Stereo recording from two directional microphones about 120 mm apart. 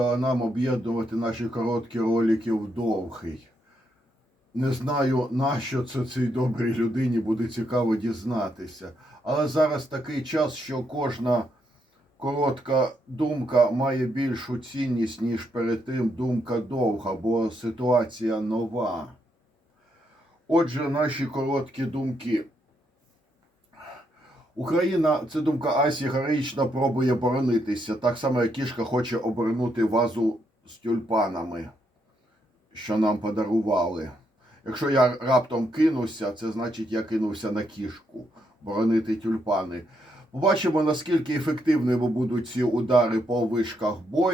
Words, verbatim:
Нам об'єднувати наші короткі ролики в довгий. Не знаю, нащо це цій добрій людині буде цікаво дізнатися. Але зараз такий час, що кожна коротка думка має більшу цінність, ніж перед тим думка довга, бо ситуація нова. Отже, наші короткі думки. Україна, це думка Асі, героїчно пробує боронитися, так само як кішка хоче обернути вазу з тюльпанами, що нам подарували. Якщо я раптом кинуся, це значить я кинувся на кішку, боронити тюльпани. Побачимо, наскільки ефективними будуть ці удари по вишках бою.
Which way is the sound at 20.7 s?
50° right (ahead or behind).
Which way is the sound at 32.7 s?
40° right (ahead or behind).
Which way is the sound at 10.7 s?
40° right (ahead or behind).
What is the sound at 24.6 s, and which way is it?
Speech, centre (ahead or behind).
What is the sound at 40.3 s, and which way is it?
Speech, 40° right (ahead or behind).